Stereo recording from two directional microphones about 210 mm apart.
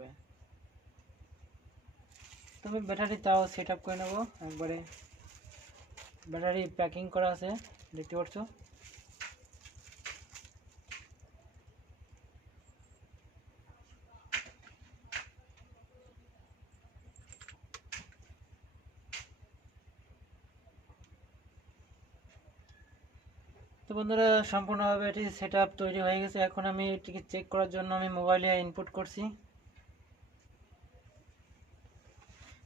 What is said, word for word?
তবে ব্যাটারি তাও set up করে নেব একবারে। ব্যাটারি প্যাকিং করা আছে দেখতে পাচ্ছ। তো বন্ধুরা সম্পূর্ণভাবে এটি সেট আপ তৈরি হয়ে গেছে। এখন আমি এটিকে চেক করার জন্য আমি মোবাইলে ইনপুট করছি।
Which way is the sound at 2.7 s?
20° right (ahead or behind).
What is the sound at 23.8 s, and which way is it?
Speech, 25° right (ahead or behind).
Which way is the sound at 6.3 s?
25° right (ahead or behind).